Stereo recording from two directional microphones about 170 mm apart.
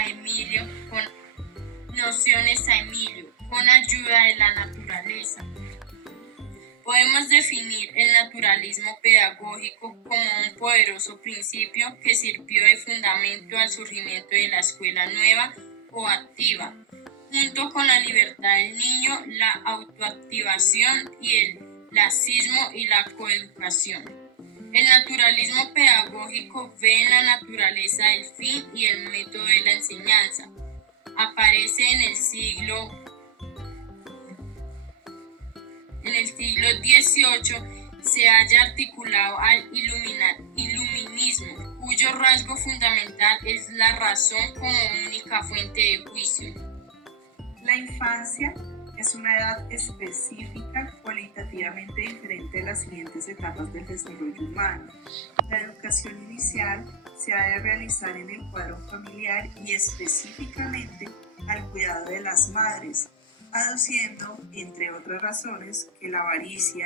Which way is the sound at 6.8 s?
45° left (ahead or behind).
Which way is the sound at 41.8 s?
50° left (ahead or behind).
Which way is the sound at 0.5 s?
50° left (ahead or behind).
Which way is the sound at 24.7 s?
50° left (ahead or behind).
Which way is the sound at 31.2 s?
50° left (ahead or behind).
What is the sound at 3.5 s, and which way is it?
Speech, 45° left (ahead or behind).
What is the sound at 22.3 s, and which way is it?
Speech, 50° left (ahead or behind).